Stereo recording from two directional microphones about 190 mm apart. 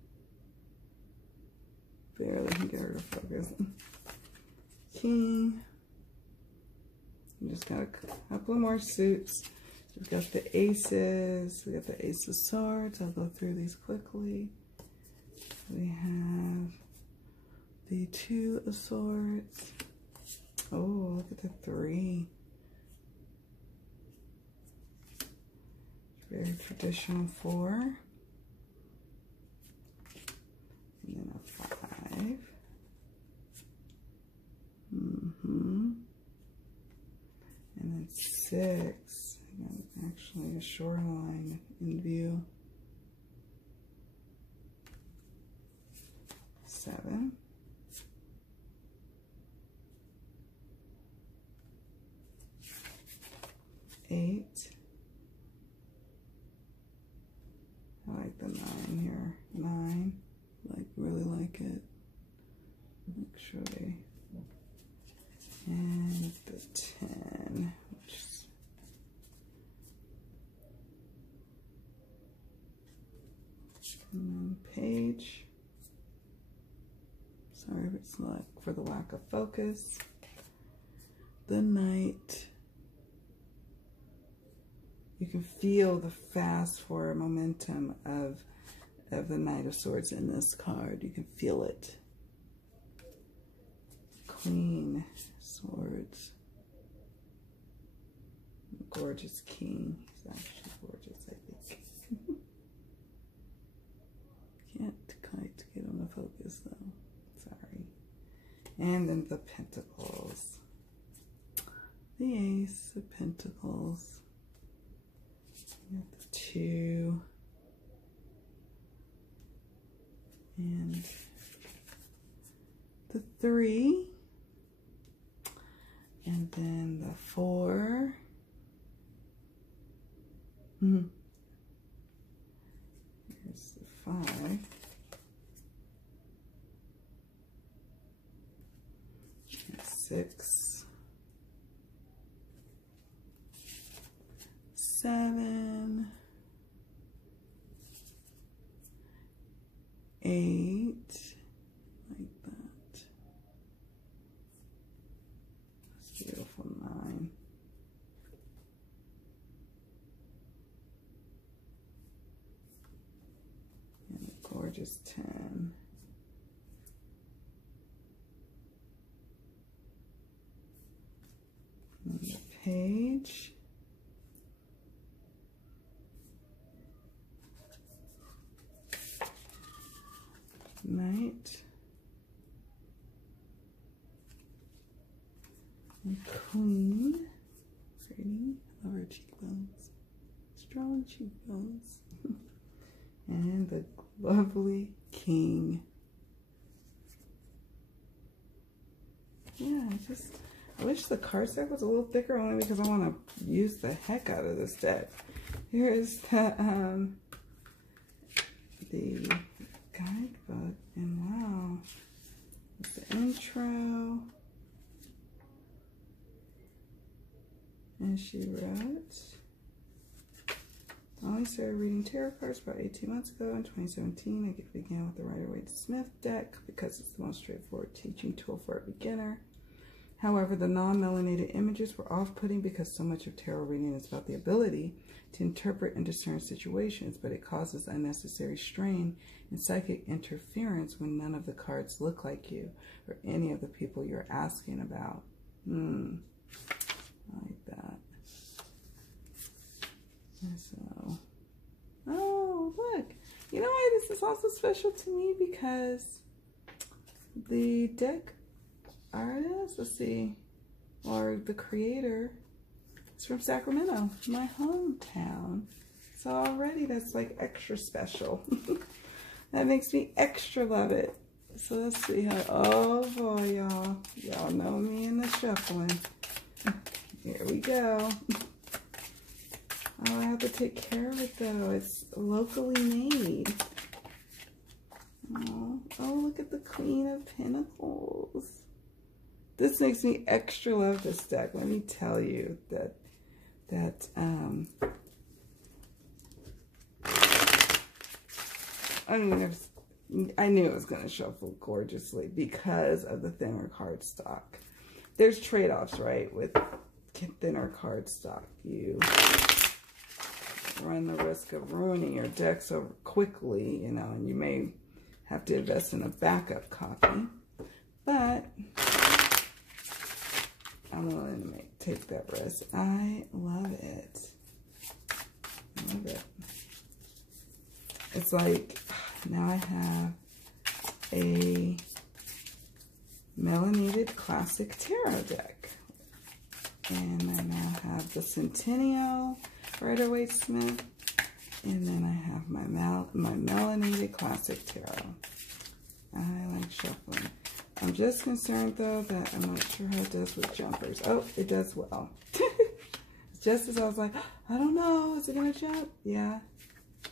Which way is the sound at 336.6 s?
10° left (ahead or behind).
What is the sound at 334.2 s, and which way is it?
A woman's voice, 35° left (ahead or behind).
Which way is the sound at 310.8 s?
35° left (ahead or behind).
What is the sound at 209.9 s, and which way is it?
Speech, 35° left (ahead or behind).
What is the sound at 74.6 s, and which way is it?
Speech, 35° left (ahead or behind).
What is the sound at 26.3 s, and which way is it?
Speech, 35° left (ahead or behind).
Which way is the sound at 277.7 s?
30° left (ahead or behind).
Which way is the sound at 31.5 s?
35° left (ahead or behind).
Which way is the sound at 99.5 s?
35° left (ahead or behind).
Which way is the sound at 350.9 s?
35° left (ahead or behind).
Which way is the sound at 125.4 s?
35° left (ahead or behind).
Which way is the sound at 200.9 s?
35° left (ahead or behind).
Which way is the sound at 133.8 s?
35° left (ahead or behind).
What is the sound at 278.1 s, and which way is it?
Typewriter, 10° left (ahead or behind).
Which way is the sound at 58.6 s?
35° left (ahead or behind).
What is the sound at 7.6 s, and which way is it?
Speech, 35° left (ahead or behind).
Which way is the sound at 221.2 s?
30° left (ahead or behind).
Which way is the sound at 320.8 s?
35° left (ahead or behind).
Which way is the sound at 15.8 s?
35° left (ahead or behind).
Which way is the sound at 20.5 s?
35° left (ahead or behind).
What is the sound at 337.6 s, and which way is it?
A woman's voice, 35° left (ahead or behind).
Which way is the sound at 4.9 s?
35° left (ahead or behind).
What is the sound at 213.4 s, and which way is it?
Speech, 35° left (ahead or behind).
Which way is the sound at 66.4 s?
35° left (ahead or behind).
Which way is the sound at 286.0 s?
30° left (ahead or behind).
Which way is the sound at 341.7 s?
35° left (ahead or behind).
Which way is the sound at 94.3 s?
35° left (ahead or behind).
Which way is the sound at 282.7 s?
10° left (ahead or behind).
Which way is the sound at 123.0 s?
35° left (ahead or behind).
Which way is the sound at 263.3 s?
25° left (ahead or behind).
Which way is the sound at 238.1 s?
30° left (ahead or behind).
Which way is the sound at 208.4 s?
10° left (ahead or behind).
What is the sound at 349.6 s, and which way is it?
Typewriter, 10° left (ahead or behind).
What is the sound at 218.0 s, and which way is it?
Speech, 30° left (ahead or behind).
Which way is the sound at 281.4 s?
30° left (ahead or behind).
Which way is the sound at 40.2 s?
35° left (ahead or behind).